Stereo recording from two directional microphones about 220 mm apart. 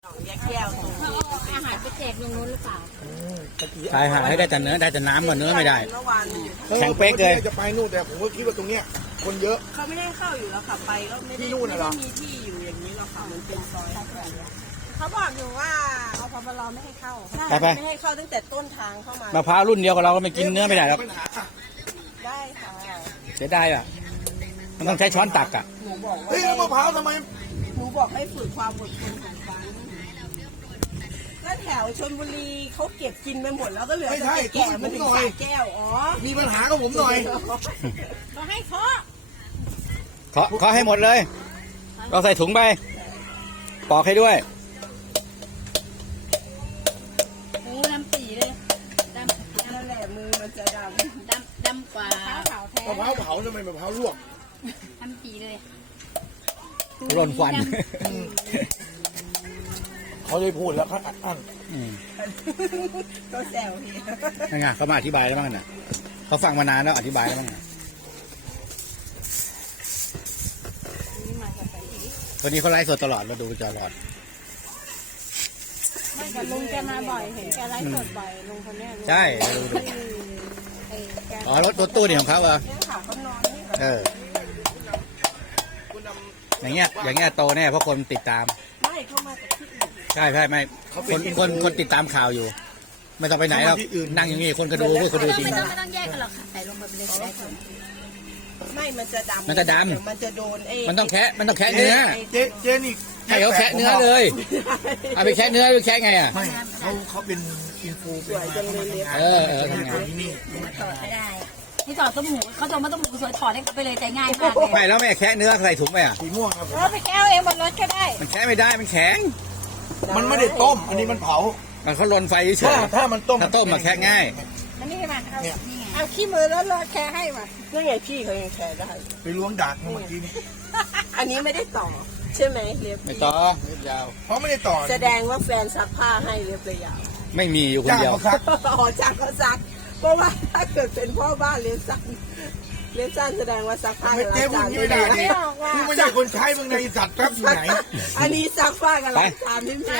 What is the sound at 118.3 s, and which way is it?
Speech, 55° left (ahead or behind).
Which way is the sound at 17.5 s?
30° left (ahead or behind).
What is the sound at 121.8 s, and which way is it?
Speech, 50° left (ahead or behind).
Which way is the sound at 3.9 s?
50° left (ahead or behind).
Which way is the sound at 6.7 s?
35° left (ahead or behind).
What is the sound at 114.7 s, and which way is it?
Speech, 50° left (ahead or behind).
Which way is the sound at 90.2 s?
50° left (ahead or behind).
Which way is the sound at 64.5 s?
55° left (ahead or behind).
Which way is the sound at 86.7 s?
55° left (ahead or behind).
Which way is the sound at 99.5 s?
55° left (ahead or behind).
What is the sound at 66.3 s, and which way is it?
A man's voice, 60° left (ahead or behind).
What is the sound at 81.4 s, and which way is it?
Speech, 55° left (ahead or behind).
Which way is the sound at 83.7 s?
55° left (ahead or behind).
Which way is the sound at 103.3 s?
35° left (ahead or behind).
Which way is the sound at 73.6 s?
50° left (ahead or behind).